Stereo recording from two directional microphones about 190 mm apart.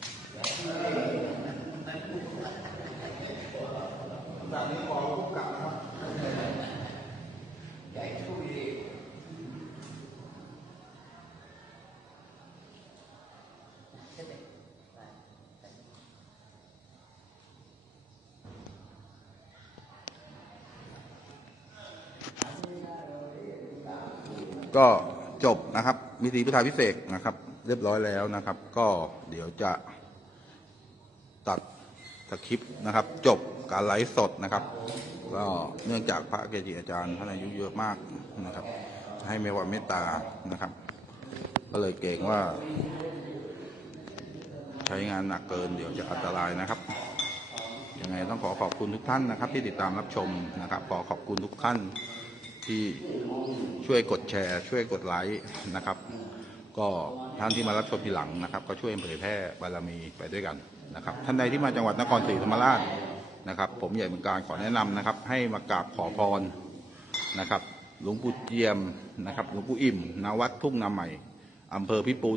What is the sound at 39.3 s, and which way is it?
A man's voice, 15° left (ahead or behind).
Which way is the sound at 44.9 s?
Centre (ahead or behind).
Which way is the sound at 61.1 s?
Centre (ahead or behind).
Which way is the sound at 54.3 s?
5° left (ahead or behind).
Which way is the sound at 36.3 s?
10° left (ahead or behind).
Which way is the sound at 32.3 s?
Centre (ahead or behind).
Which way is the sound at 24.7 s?
10° left (ahead or behind).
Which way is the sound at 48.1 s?
5° left (ahead or behind).